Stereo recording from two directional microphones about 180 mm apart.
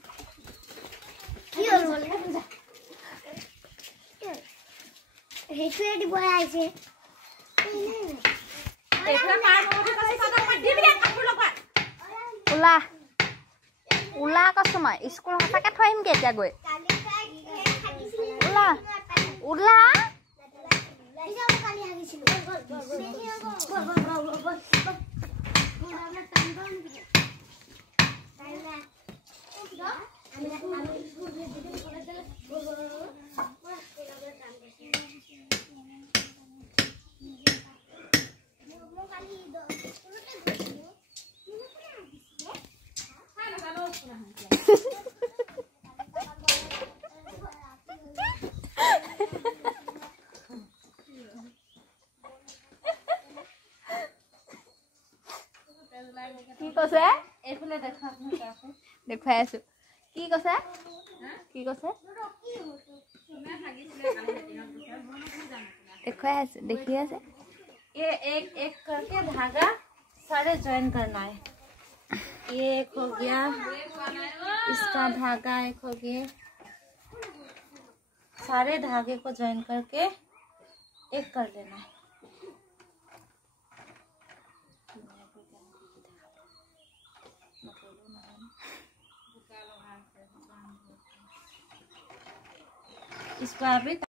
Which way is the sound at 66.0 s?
10° right (ahead or behind).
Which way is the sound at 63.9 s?
Centre (ahead or behind).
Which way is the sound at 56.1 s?
10° left (ahead or behind).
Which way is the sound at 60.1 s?
Centre (ahead or behind).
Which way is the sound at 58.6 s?
5° right (ahead or behind).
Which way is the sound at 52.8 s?
15° left (ahead or behind).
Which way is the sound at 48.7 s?
Centre (ahead or behind).